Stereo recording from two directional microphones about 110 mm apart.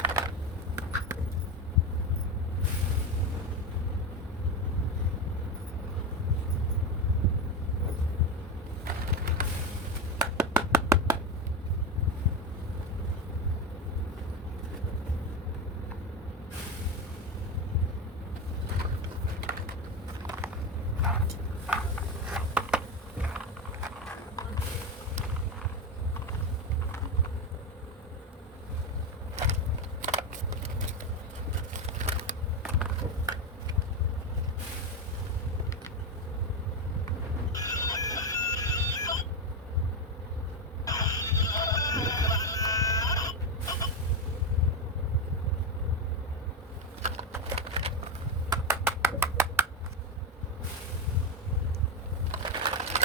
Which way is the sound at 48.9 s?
20° right (ahead or behind).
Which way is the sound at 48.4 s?
40° right (ahead or behind).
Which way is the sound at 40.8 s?
35° left (ahead or behind).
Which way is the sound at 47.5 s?
65° right (ahead or behind).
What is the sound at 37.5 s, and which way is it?
Chicken, 35° left (ahead or behind).